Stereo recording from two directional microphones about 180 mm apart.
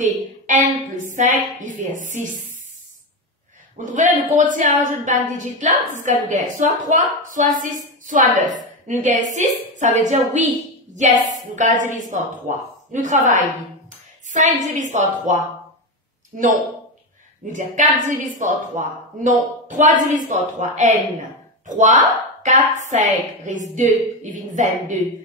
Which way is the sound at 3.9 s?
45° right (ahead or behind).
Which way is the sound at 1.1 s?
45° right (ahead or behind).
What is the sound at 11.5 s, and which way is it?
A woman's voice, 45° right (ahead or behind).